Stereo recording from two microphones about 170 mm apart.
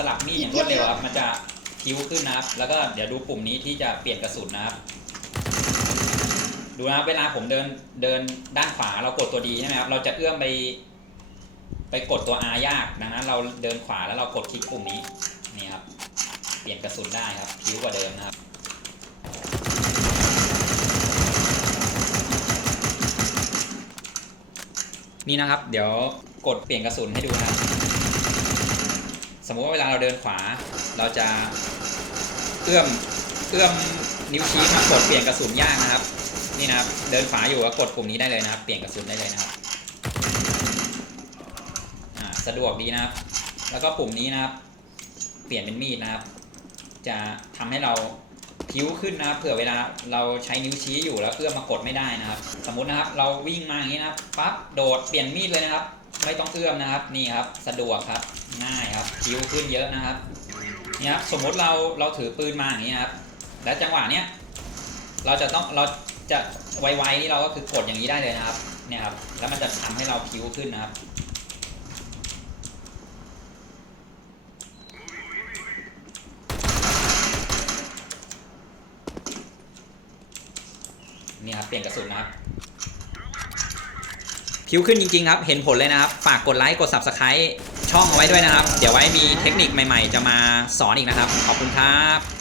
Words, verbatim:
สลับมีดอย่างรวดเร็วครับมันจะคิ้วขึ้นนะครับแล้วก็เดี๋ยวดูปุ่มนี้ที่จะเปลี่ยนกระสุนนะครับดูนะเวลาผมเดินเดินด้านขวาเรากดตัวดีใช่ไหมครับเราจะเอื้อมไปไปกดตัว R ยากดังนั้นเราเดินขวาแล้วเรากดคลิกปุ่มนี้นี่ครับเปลี่ยนกระสุนได้ครับคิ้วกว่าเดิมนะครับนี่นะครับเดี๋ยวกดเปลี่ยนกระสุนให้ดูนะครับสมมุติว่าเวลาเราเดินขวาเราจะเอื้อมเอื้อมนิ้วชี้มากดเปลี่ยนกระสุนยากนะครับนี่นะครับเดินขวาอยู่ก็กดปุ่มนี้ได้เลยนะครับเปลี่ยนกระสุนได้เลยนะครับสะดวกดีนะครับแล้วก็ปุ่มนี้นะครับเปลี่ยนเป็นมีดนะครับจะทำให้เราคิ้วขึ้นนะครับเผื่อเวลาเราใช้นิ้วชี้อยู่แล้วเอื้อมมากดไม่ได้นะครับสมมุตินะครับเราวิ่งมาอย่างนี้นะครับปั๊บโดดเปลี่ยนมีดเลยนะครับไม่ต้องเอื้อมนะครับนี่ครับสะดวกครับง่ายครับคิ้วขึ้นเยอะนะครับนี่ครับสมมติเราเราถือปืนมาอย่างนี้นะครับและจังหวะเนี้ยเราจะต้องเราจะไวๆนี่เราก็คือกดอย่างนี้ได้เลยนะครับเนี่ยครับแล้วมันจะทำให้เราคิ้วขึ้นนะครับนี่ครับเปลี่ยนกระสุนนะครับคิ้วขึ้นจริงๆครับเห็นผลเลยนะครับฝากกดไลค์กด ซับสไครบ์ ช่องเอาไว้ด้วยนะครับเดี๋ยวไว้มีเทคนิคใหม่ๆจะมาสอนอีกนะครับขอบคุณครับ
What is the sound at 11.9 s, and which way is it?
Speech, 55° left (ahead or behind).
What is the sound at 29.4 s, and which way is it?
Speech, 60° left (ahead or behind).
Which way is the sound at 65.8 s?
65° left (ahead or behind).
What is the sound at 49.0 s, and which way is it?
Speech, 60° left (ahead or behind).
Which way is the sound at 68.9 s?
60° left (ahead or behind).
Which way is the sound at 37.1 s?
60° left (ahead or behind).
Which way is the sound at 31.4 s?
Centre (ahead or behind).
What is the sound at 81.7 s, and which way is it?
Speech, 65° left (ahead or behind).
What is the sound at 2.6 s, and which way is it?
Speech, 55° left (ahead or behind).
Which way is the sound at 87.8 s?
70° left (ahead or behind).